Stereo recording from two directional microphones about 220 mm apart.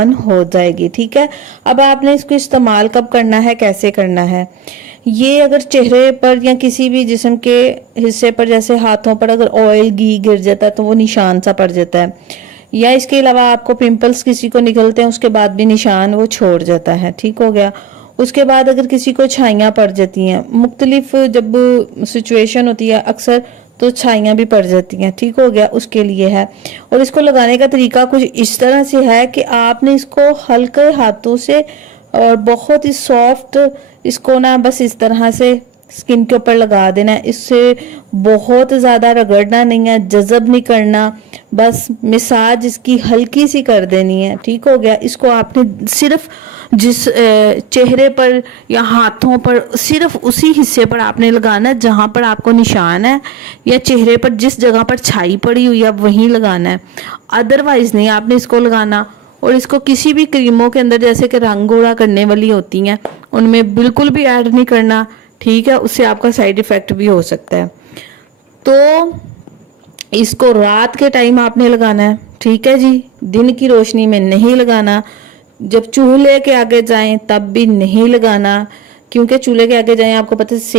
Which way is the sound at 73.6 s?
35° right (ahead or behind).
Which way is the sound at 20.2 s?
35° right (ahead or behind).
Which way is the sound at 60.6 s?
40° right (ahead or behind).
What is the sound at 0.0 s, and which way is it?
Speech, 40° right (ahead or behind).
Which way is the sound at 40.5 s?
35° right (ahead or behind).